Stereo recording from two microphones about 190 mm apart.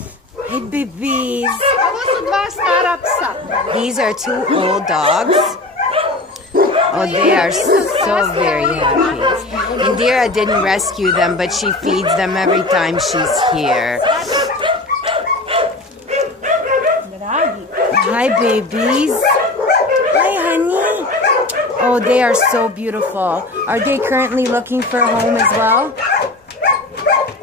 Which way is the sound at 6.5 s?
50° right (ahead or behind).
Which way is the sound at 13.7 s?
Centre (ahead or behind).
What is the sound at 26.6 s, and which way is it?
Dog, 65° left (ahead or behind).